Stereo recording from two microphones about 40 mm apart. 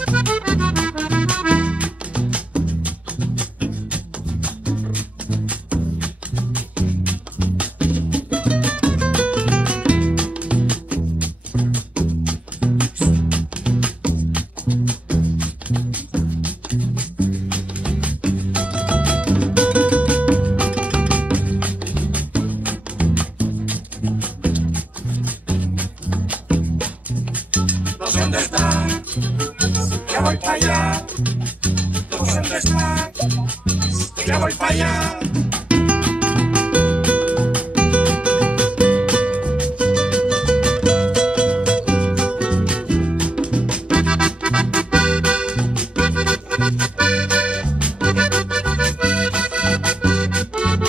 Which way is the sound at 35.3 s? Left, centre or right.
Right.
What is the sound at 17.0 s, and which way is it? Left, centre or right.
Music, right.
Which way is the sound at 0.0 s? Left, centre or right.
Right.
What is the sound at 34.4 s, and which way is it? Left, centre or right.
Music, centre.